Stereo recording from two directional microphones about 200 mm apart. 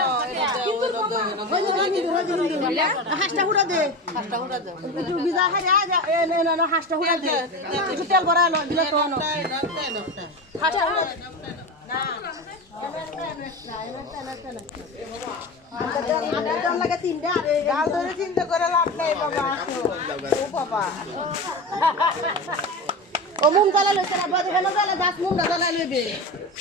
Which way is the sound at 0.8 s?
40° right (ahead or behind).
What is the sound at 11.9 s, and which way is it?
Speech, 50° left (ahead or behind).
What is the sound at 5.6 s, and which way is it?
Speech, 45° right (ahead or behind).